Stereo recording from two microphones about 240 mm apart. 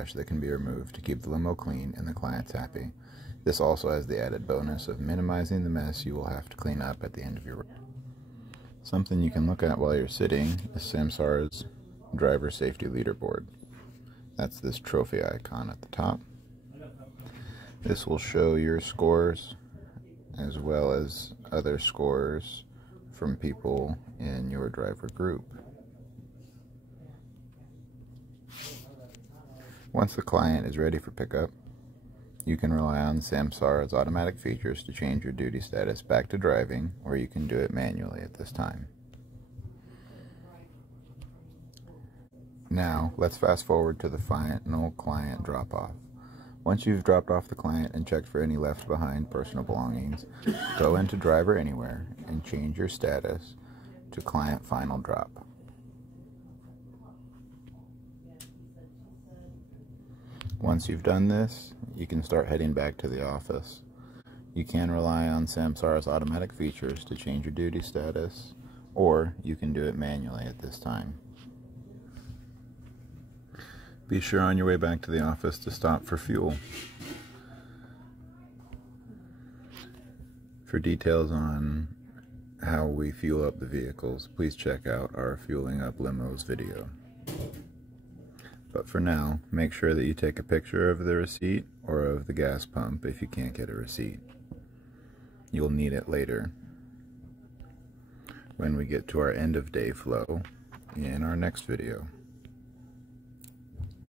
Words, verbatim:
that can be removed to keep the limo clean and the clients happy. This also has the added bonus of minimizing the mess you will have to clean up at the end of your ride. Something you can look at while you're sitting is Samsara's driver safety leaderboard. That's this trophy icon at the top. This will show your scores as well as other scores from people in your driver group. Once the client is ready for pickup, you can rely on Samsara's automatic features to change your duty status back to driving, or you can do it manually at this time. Now, let's fast forward to the final client drop-off. Once you've dropped off the client and checked for any left behind personal belongings, go into Driver Anywhere and change your status to Client Final Drop. Once you've done this, you can start heading back to the office. You can rely on Samsara's automatic features to change your duty status, or you can do it manually at this time. Be sure on your way back to the office to stop for fuel. For details on how we fuel up the vehicles, please check out our Fueling Up Limos video. But for now, make sure that you take a picture of the receipt or of the gas pump if you can't get a receipt. You'll need it later when we get to our end of day flow in our next video.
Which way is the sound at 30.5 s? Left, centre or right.
Centre.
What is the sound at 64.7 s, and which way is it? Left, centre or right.
Speech, right.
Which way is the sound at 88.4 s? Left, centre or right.
Centre.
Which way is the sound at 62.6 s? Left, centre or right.
Right.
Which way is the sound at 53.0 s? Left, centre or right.
Right.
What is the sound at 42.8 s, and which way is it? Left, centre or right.
Speech, right.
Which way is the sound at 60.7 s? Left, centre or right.
Right.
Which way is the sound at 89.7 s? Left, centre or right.
Centre.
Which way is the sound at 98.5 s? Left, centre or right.
Centre.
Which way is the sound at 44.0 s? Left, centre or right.
Right.